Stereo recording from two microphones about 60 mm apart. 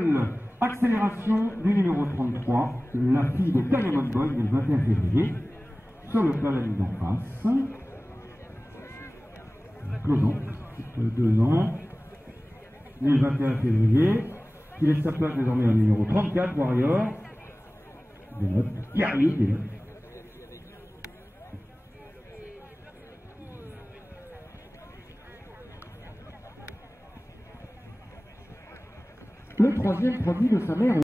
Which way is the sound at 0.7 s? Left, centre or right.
Right.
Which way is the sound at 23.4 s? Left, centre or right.
Right.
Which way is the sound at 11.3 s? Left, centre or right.
Right.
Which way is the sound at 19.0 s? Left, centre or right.
Right.